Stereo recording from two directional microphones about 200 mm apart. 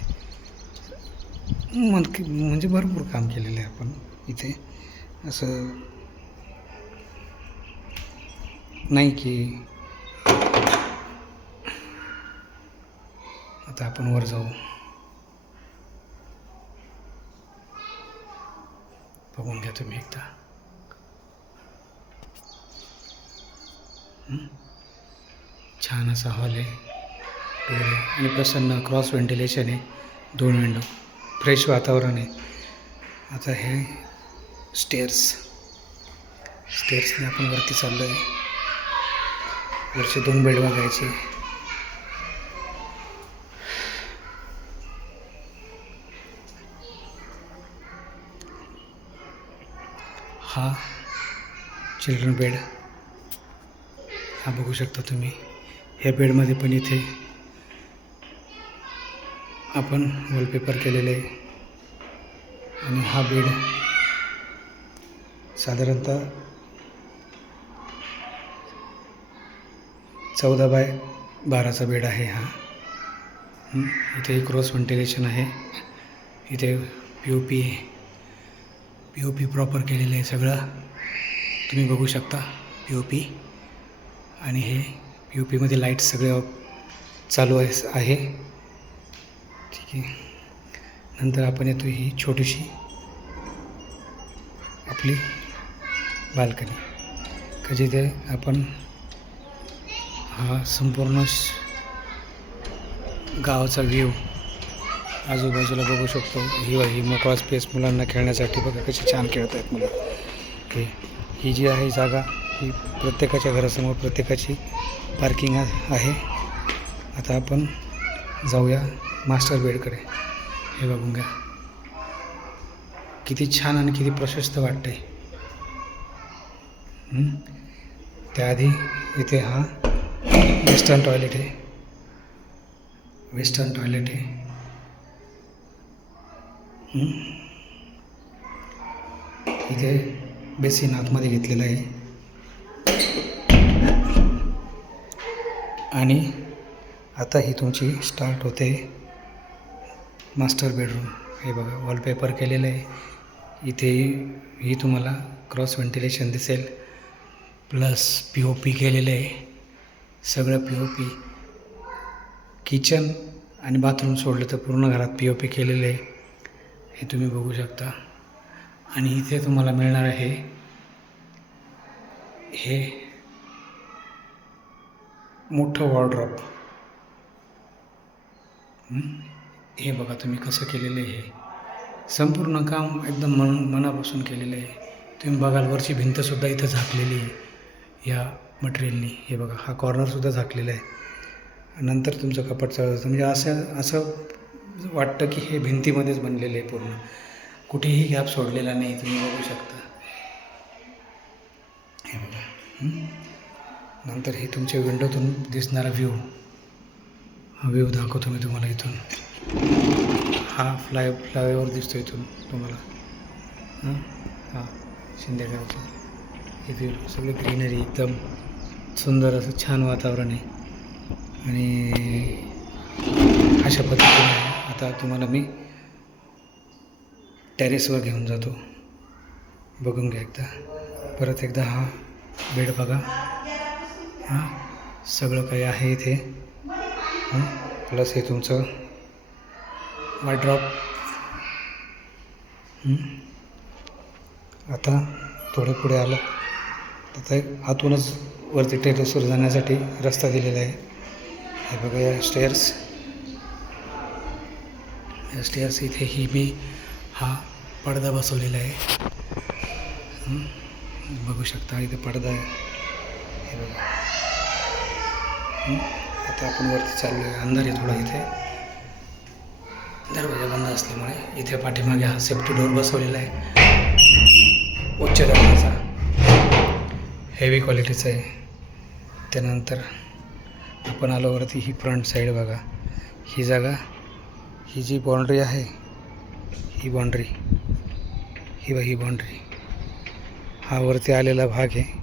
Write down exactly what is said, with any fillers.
मनकी म्हणजे भरपूर काम केलेलं आहे आपण इथे. असं नाही की आता आपण वर जाऊ, बघून घ्या तुम्ही एकदा. छान असा हॉल आहे, डोर आहे आणि प्रसन्न क्रॉस व्हेंटिलेशन आहे, दोन विंडो, फ्रेश वातावरण आहे. आता हे स्टेअर्स स्टेअर्सने आपण वरती चाललो आहे. वरचे दोन बेड बघायचे. हा चिल्ड्रन बेड हा बघू शकता तुम्ही. ह्या बेडमध्ये पण इथे आपण वॉलपेपर केलेले आहे. आणि हा बेड साधारणतः चौदा बाय बाराचा बेड आहे हा. इथे क्रॉस व्हेंटिलेशन आहे. इथे P O P P O P proper केलेलं आहे सगळं, तुम्ही बघू शकता पी ओ पी. आणि हे पी ओ पीमध्ये लाईट सगळे चालू आहे. ठीक आहे. नंतर आपण येतो ही छोटीशी आपली बाल्कनी, का जिथे आपण हा संपूर्ण गावाचा व्ह्यू आजूबाजूला बघू शकतो. ही ही मोकळा स्पेस मुलांना खेळण्यासाठी बघा कशी छान खेळत आहेत मुलं. ओके, ही जी आहे जागा ही प्रत्येकाच्या घरासमोर प्रत्येकाची पार्किंग आहे. आता आपण जाऊया मास्टर बेडकडे. हे बघून घ्या किती छान आणि किती प्रशस्त वाटते. त्याआधी इथे हा वेस्टर्न टॉयलेट आहे. वेस्टर्न टॉयलेट आहे. इथे बेसिन आतमध्ये घेतलेलं आहे. आणि आता ही तुमची स्टार्ट होते मास्टर बेडरूम. हे बघा वॉलपेपर केलेलं आहे. इथे ही तुम्हाला क्रॉस व्हेंटिलेशन दिसेल, प्लस पी ओ पी केलेलं आहे सगळं. पी ओ पी किचन आणि बाथरूम सोडलं तर पूर्ण घरात पी ओ पी केलेलं आहे, हे तुम्ही बघू शकता. आणि इथे तुम्हाला मिळणार आहे हे मोठं वॉर्डरोब. हे बघा तुम्ही कसं केलेलं आहे. हे संपूर्ण काम एकदम मन मनापासून केलेलं आहे. तुम्ही बघाल वरची भिंतसुद्धा इथं झाकलेली आहे या मटेरियलनी. हे बघा हा कॉर्नरसुद्धा झाकलेला आहे. नंतर तुमचं कपाट चालतं म्हणजे असं असं वाटतं की हे भिंतीमध्येच बनलेलं आहे पूर्ण, कुठेही गॅप सोडलेला नाही. तुम्ही बघू शकता. हे बघा. नंतर हे तुमच्या विंडोतून दिसणारा व्ह्यू, हा व्ह्यू दाखवतो मी तुम्हाला इथून. हा फ्लाय फ्लायओव्हर दिसतो इथून तुम्हाला. हा शिंदेगावचा हे व्ह्यू सगळं ग्रीनरी, एकदम सुंदर असं छान वातावरण आहे. आणि अशा पद्धतीने आता तुम्हाला मी टेरेसवर घेऊन जातो. बघून घ्या एकदा परत एकदा. हा बेड बघा. हां सगळं काही आहे इथे. हां प्लस हे तुमचं वॉर्डरोब. आता थोडे पुढे आलं आता आतूनच वरती टेरेसवर जाण्यासाठी रस्ता दिलेला आहे. हे बघा या स्टेअर्स या स्टेअर्स इथे ही मी हा पडदा बसवलेला आहे. बघू शकता इथे पडदा आहे. हे बघा. आता आपण वरती चाललो आहे. अंधार आहे थोडा इथे, दरवाजा बंद असल्यामुळे. इथे पाठीमागे हा सेफ्टी डोर बसवलेला आहे उच्च दर्जाचा, हेवी क्वालिटीचा आहे. त्यानंतर आपण आलो वरती. ही फ्रंट साईड बघा. ही जागा, ही जी बाउंड्री आहे, ही बाउंड्री, ही बघ ही बाउंड्री, हा वरती आलेला भाग आहे.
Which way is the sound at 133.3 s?
5° right (ahead or behind).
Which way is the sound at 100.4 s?
5° left (ahead or behind).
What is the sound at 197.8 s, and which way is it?
Mantra, 5° right (ahead or behind).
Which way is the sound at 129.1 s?
Centre (ahead or behind).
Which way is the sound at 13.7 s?
10° left (ahead or behind).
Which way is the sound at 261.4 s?
5° right (ahead or behind).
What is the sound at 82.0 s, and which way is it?
Speech, centre (ahead or behind).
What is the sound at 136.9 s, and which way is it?
A man's voice, centre (ahead or behind).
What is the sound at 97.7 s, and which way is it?
Speech, 5° left (ahead or behind).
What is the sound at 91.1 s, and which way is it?
Speech, centre (ahead or behind).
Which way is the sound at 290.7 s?
Centre (ahead or behind).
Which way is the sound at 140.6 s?
10° right (ahead or behind).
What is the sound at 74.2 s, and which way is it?
Speech, centre (ahead or behind).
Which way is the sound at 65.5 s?
10° left (ahead or behind).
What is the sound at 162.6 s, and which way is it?
A man's voice, centre (ahead or behind).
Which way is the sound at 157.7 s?
Centre (ahead or behind).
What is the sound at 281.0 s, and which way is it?
Speech, 10° left (ahead or behind).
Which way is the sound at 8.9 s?
20° left (ahead or behind).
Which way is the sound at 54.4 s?
Centre (ahead or behind).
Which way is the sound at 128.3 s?
5° left (ahead or behind).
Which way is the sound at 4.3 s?
15° left (ahead or behind).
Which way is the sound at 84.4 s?
5° left (ahead or behind).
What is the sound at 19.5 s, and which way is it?
Speech, centre (ahead or behind).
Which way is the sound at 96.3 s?
Centre (ahead or behind).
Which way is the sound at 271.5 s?
Centre (ahead or behind).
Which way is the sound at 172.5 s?
Centre (ahead or behind).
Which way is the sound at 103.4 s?
5° left (ahead or behind).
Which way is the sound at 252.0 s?
5° left (ahead or behind).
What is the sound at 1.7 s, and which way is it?
Speech, centre (ahead or behind).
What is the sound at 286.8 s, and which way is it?
Speech, centre (ahead or behind).